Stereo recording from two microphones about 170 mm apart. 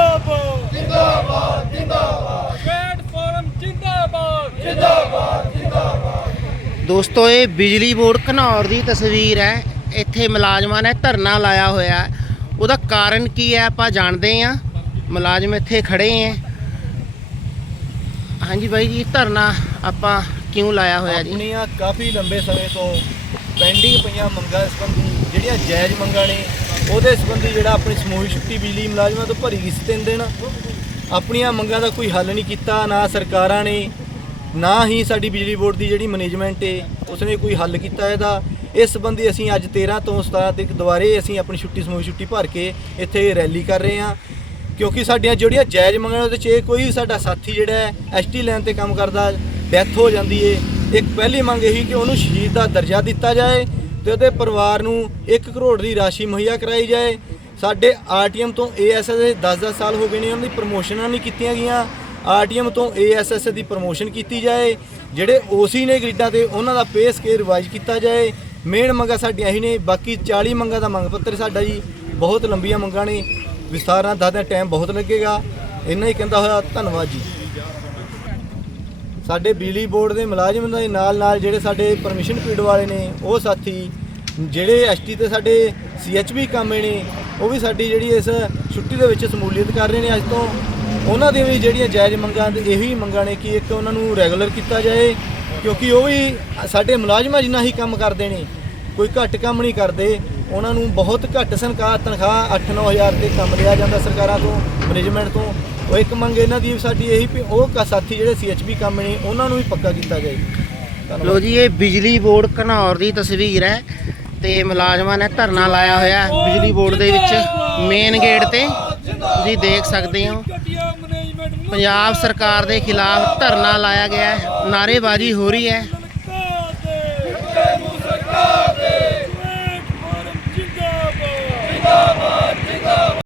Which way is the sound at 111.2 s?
10° right (ahead or behind).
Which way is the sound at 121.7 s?
Centre (ahead or behind).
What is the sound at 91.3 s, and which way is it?
Speech, 5° left (ahead or behind).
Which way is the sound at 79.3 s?
5° left (ahead or behind).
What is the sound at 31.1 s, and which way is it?
Speech, centre (ahead or behind).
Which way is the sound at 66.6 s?
Centre (ahead or behind).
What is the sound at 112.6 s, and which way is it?
Speech, 15° right (ahead or behind).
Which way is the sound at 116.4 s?
20° right (ahead or behind).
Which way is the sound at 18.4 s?
5° right (ahead or behind).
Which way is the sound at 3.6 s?
Centre (ahead or behind).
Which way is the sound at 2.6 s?
Centre (ahead or behind).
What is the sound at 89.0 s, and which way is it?
Speech, 5° left (ahead or behind).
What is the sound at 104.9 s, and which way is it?
Speech, 5° left (ahead or behind).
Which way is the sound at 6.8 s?
5° right (ahead or behind).